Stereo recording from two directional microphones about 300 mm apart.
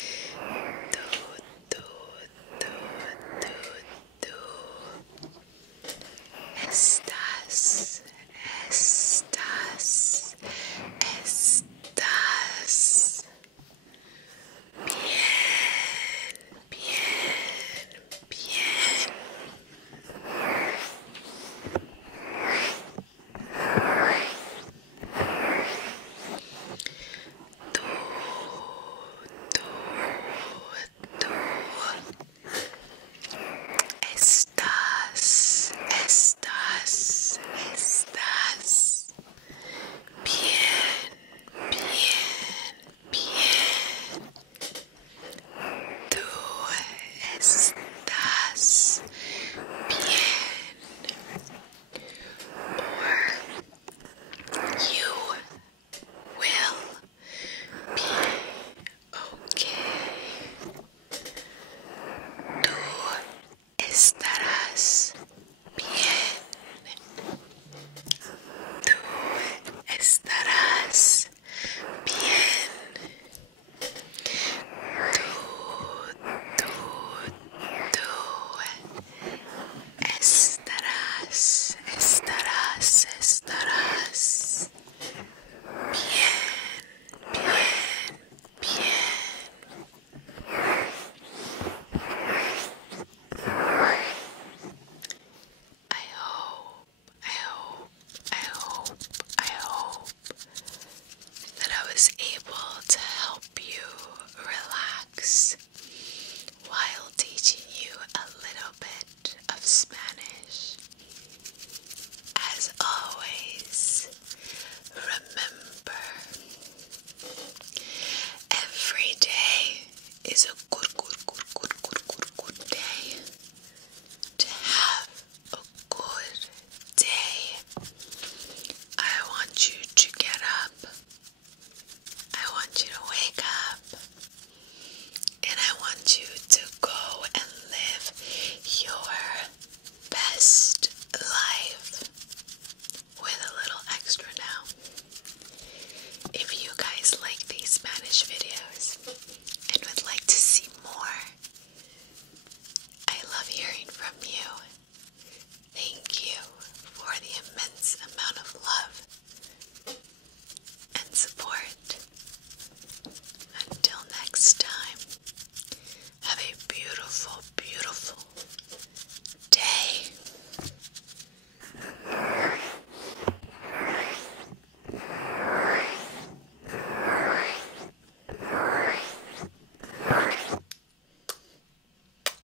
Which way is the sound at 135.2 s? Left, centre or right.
Right.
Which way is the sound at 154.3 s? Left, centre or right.
Left.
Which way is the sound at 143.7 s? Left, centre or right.
Left.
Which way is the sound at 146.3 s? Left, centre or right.
Left.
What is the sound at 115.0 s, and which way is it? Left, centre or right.
Dog, left.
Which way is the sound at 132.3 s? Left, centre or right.
Left.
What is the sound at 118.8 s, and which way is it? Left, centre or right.
Whispering, right.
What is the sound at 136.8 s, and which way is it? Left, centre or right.
Whispering, right.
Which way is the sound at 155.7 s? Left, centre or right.
Left.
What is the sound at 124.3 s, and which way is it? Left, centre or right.
Whispering, left.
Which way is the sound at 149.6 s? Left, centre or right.
Right.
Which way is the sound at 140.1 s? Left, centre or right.
Left.